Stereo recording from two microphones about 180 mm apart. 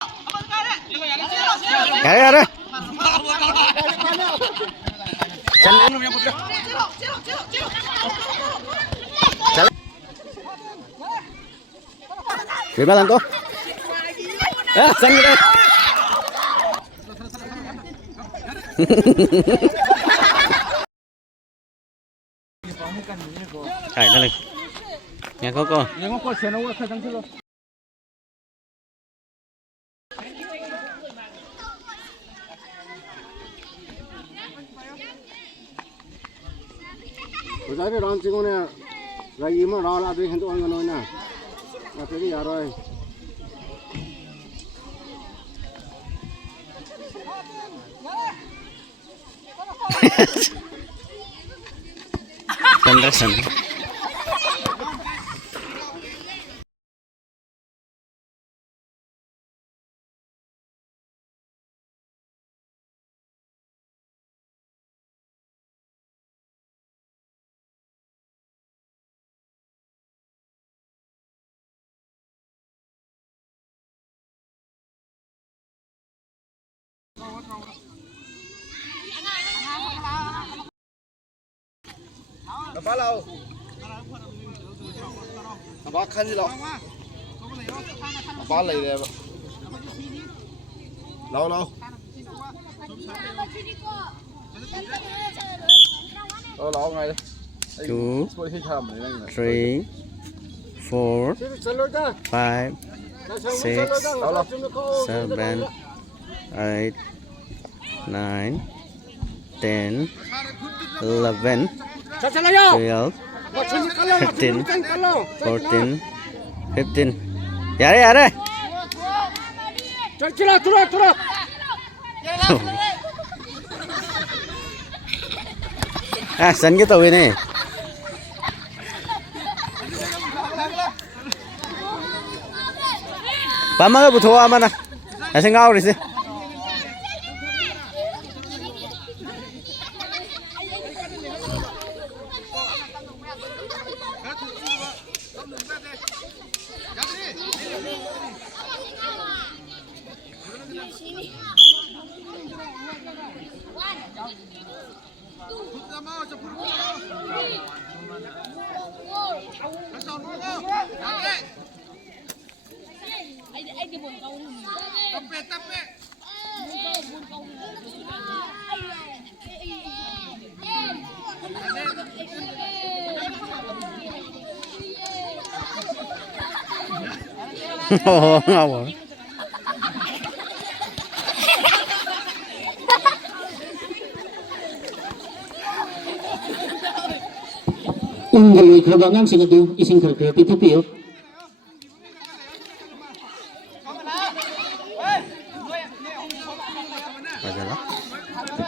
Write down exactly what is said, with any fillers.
Ayo, ayo. Jalan. Jalan. Terima lang ko. Ah, sang kita. Ay, dale. Ya Coco. Ya Coco, se no va a sacar solo. Bây giờ đón chim con này, lại im mà đón là tôi hiện tại ăn ngon nè, là cái gì rồi? Sandasan. Phá lâu. Phá khăn gì đâu. Phá lì này. Lâu lâu. Lâu lâu ngay đây. Two, three, four, five, six, seven, eight, nine, ten, eleven, twelve, thirteen, fourteen, fifteen. Yare yare. Chal chila tura tura. Ah, san cái tàu này. Bám cái bút thua mà nè. À sang ngao đi xí. Ồ, ngầu rồi. Ung người khởi động ngang sinh du, y sinh khởi khởi tiếp theo.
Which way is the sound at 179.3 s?
20° right (ahead or behind).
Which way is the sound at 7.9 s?
55° left (ahead or behind).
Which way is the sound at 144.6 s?
35° right (ahead or behind).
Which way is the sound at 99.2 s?
15° left (ahead or behind).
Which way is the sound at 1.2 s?
15° left (ahead or behind).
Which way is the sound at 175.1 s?
20° right (ahead or behind).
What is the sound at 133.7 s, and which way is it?
A man's voice, 10° left (ahead or behind).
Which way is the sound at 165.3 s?
Centre (ahead or behind).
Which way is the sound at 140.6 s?
20° right (ahead or behind).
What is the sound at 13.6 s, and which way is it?
Chatter, 50° right (ahead or behind).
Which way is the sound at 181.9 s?
30° right (ahead or behind).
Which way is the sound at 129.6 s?
15° right (ahead or behind).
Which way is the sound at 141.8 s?
15° right (ahead or behind).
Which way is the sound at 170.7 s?
15° right (ahead or behind).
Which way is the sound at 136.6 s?
20° right (ahead or behind).